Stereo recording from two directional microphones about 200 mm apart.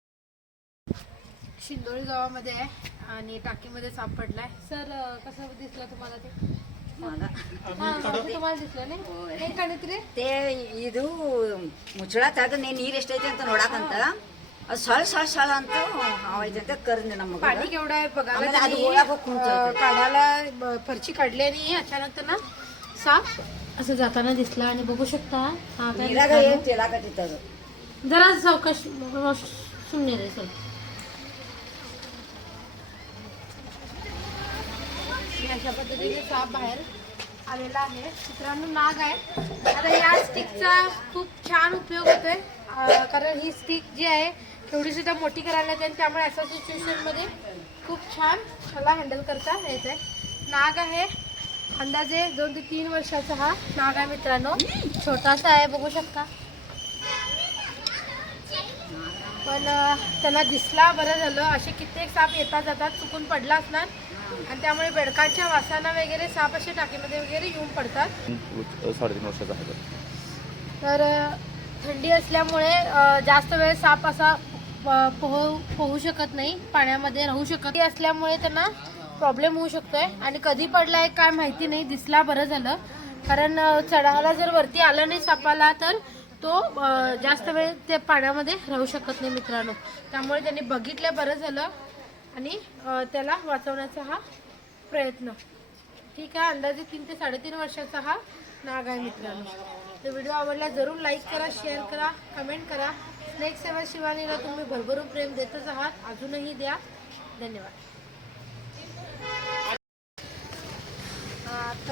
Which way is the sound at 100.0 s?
10° right (ahead or behind).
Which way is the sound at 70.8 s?
20° right (ahead or behind).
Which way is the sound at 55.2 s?
20° right (ahead or behind).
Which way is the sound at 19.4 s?
5° right (ahead or behind).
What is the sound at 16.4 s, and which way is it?
Speech, 15° left (ahead or behind).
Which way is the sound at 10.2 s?
Centre (ahead or behind).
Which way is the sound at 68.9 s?
10° right (ahead or behind).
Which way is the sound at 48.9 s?
10° left (ahead or behind).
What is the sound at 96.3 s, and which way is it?
A woman's voice, 5° right (ahead or behind).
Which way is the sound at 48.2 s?
20° left (ahead or behind).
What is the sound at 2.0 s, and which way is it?
Speech, 15° right (ahead or behind).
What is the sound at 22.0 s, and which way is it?
Speech, 10° left (ahead or behind).